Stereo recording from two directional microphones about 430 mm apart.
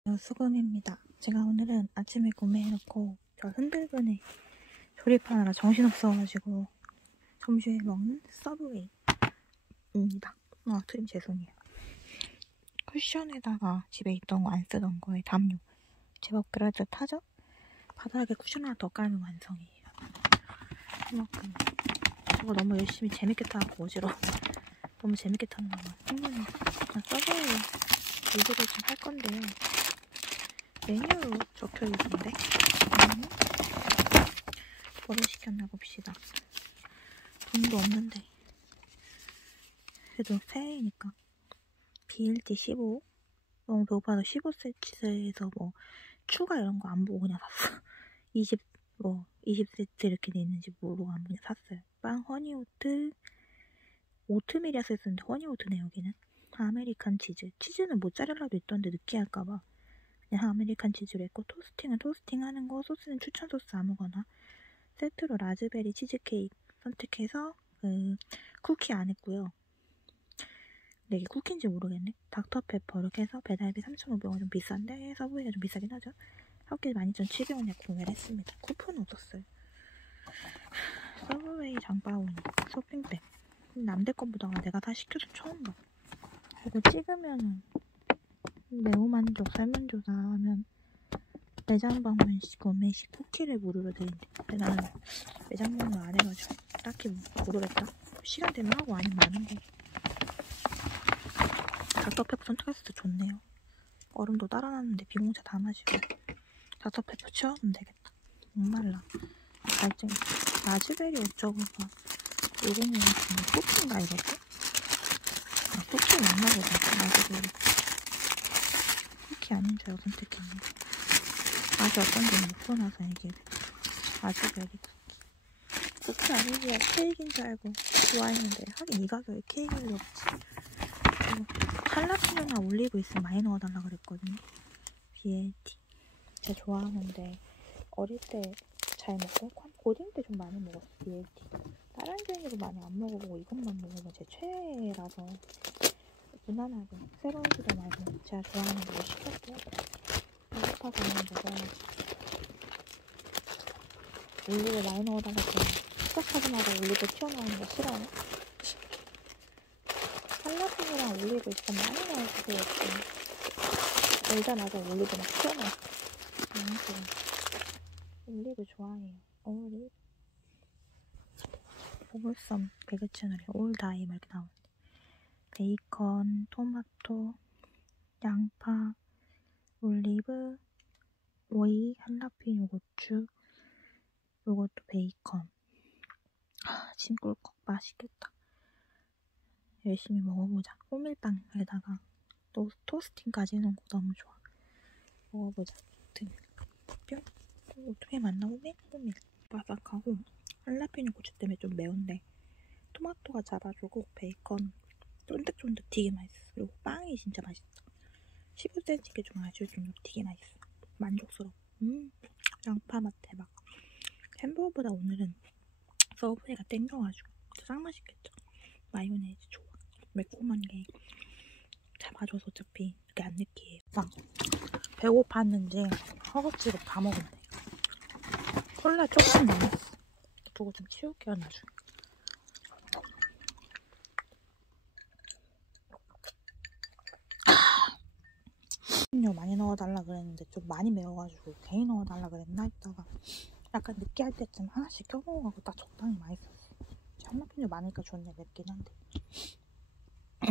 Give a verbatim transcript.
수건입니다. 제가 오늘은 아침에 구매해놓고 저 흔들근에 조립하느라 정신없어가지고 점심에 먹는 서브웨이입니다. 아, 트림 죄송해요. 쿠션에다가 집에 있던 거 안 쓰던 거에 담요. 제법 그럴듯하죠? 바닥에 쿠션 하나 더 깔면 완성이에요. 그만큼 저거 너무 열심히 재밌게 타고 어지러워. 너무 재밌게 타는 거 한번에 서브웨이 리뷰를 좀 할 건데요. 메뉴 적혀 있는데 음, 뭐를 시켰나 봅시다. 돈도 없는데 그래도 새해니까 비엘티 십오 너무 배고파서 십오 세트에서 뭐 추가 이런 거 안 보고 그냥 샀어. 이십 뭐 이십 세트 이렇게 돼 있는지 모르고 안 그냥 샀어요. 빵 허니오트 오트밀이라 써있었는데 허니오트네 여기는. 아메리칸 치즈 치즈는 모짜렐라도 있던데 느끼할까봐 그냥 아메리칸 치즈로 했고, 토스팅은 토스팅 하는 거, 소스는 추천 소스 아무거나. 세트로 라즈베리 치즈케이크 선택해서 그 쿠키 안 했고요. 근데 이게 쿠키인지 모르겠네. 닥터페퍼 이렇게 해서 배달비 삼천오백 원 좀 비싼데 서브웨이가 좀 비싸긴 하죠. 합계 만 이천 칠백 원에 구매를 했습니다. 쿠폰은 없었어요. 서브웨이 장바구니 쇼핑백 남대 것보다 내가 다 시켜서 처음 봐. 이거 찍으면은 매우만족 설문조사 하면 매장 방문 시 구매 시 쿠키를 무료로 드린대. 근데 나는 매장 방문 안 해가지고 딱히 모르겠다. 시간 되면 하고 아니면 많은 거. 닥터페퍼 선택했을 때 좋네요. 얼음도 따라놨는데 비공차 다 마시고 닥터페퍼 치워주면 되겠다. 목말라. 갈증. 라즈베리 어쩌고가 요거는 쿠키인가 이거지? 아, 쿠키 맞나 보다. 라즈베리. 쿠키 아닌 줄 알고 선택했는데 맛이 어떤지 묻고 나서 얘기해. 라즈베리 쿠키. 쿠키 아니지 케이크인 줄 알고 좋아했는데 하긴 이 가격에 케이크를 넣었지. 할라피뇨나 올리브 있으면 많이 넣어달라 그랬거든요. 비엘티 제가 좋아하는데 어릴 때 잘 먹고 고딩 때 좀 많이 먹었어. 비엘티 다른 종류로 많이 안 먹어보고 이것만 먹으면 제 최애라서 무난하게 새로운 시도 많이 제가 좋아하는 거 시켰고 배고파서 있는 먹어야지. 올리브 많이 넣어달라고 시작하자마자 올리브 튀어나오는 거 싫어요. 할라피뇨랑 올리브 있으면 많이 넣어주세요. 열자마자 올리브 막 튀어나와. 올리브 좋아해요. 올리브 보글섬 배그 채널에 올다이 이렇게 나오는데 베이컨, 토마토, 양파, 올리브, 오이, 할라피뇨, 고추, 요것도 베이컨. 아, 침 꿀꺽 맛있겠다. 열심히 먹어보자. 호밀빵에다가 또 토스팅까지 해놓은 거 너무 좋아. 먹어보자. 뿅. 어떻게 맞나? 호밀? 호밀. 바삭하고 할라피뇨 고추 때문에 좀 매운데 토마토가 잡아주고 베이컨 쫀득쫀득 되게 맛있어. 그리고 빵이 진짜 맛있어. 십오 센티미터 좀 아쉬울 정도로 되게 맛있어. 만족스러워. 음, 양파 맛 대박. 햄버거보다 오늘은 서브웨이가 땡겨가지고 짱 맛있겠죠. 마요네즈 좋아. 매콤한 게 잡아줘서 어차피 이렇게 안 느끼해요. 아, 배고팠는지 허겁지겁 다 먹었네. 콜라 조금 남았어. 저거 좀 치울게요 나중에. 음료 많이 넣어달라 그랬는데 좀 많이 매워가지고 괜히 넣어달라 그랬나 했다가 약간 느끼할 때쯤 하나씩 껴먹어가고 딱 적당히 맛있었어. 할라피뇨 많으니까 좋네. 맵긴 한데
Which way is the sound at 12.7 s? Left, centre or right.
Centre.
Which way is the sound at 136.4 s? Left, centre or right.
Centre.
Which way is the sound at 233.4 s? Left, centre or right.
Centre.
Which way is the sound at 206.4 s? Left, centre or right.
Centre.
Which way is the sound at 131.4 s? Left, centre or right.
Centre.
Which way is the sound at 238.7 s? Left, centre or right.
Centre.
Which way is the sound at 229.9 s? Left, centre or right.
Centre.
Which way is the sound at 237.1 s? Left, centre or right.
Centre.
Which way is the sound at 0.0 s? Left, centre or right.
Centre.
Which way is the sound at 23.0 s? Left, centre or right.
Centre.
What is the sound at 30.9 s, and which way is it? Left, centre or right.
Speech, centre.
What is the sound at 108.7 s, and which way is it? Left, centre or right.
Speech, centre.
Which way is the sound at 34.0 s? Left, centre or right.
Centre.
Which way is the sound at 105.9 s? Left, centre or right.
Centre.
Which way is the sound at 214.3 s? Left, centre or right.
Centre.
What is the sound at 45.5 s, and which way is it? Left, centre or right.
Speech, centre.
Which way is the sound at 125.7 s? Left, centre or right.
Centre.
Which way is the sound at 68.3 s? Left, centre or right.
Centre.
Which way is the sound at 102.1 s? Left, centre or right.
Centre.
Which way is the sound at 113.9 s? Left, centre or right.
Centre.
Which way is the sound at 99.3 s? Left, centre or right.
Centre.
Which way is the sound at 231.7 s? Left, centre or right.
Centre.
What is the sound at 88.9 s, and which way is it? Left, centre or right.
Speech, centre.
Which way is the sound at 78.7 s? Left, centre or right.
Centre.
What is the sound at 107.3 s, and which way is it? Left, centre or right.
Speech, centre.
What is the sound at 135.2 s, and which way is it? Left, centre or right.
Speech, centre.